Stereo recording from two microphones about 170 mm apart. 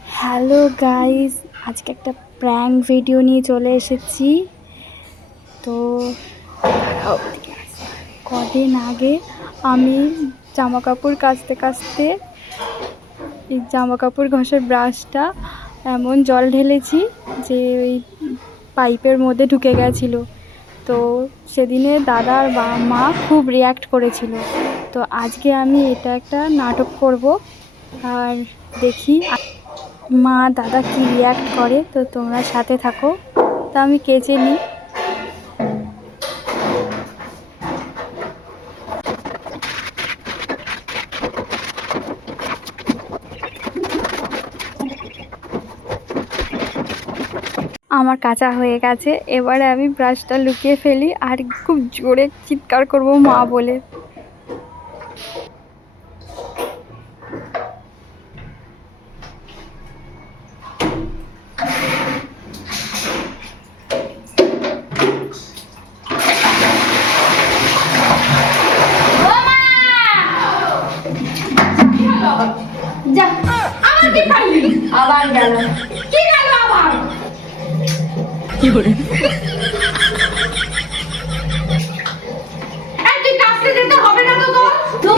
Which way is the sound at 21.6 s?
15° left (ahead or behind).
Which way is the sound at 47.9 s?
10° left (ahead or behind).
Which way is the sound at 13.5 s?
15° left (ahead or behind).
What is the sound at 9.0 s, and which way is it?
Speech, 15° left (ahead or behind).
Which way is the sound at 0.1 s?
15° left (ahead or behind).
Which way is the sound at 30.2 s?
15° left (ahead or behind).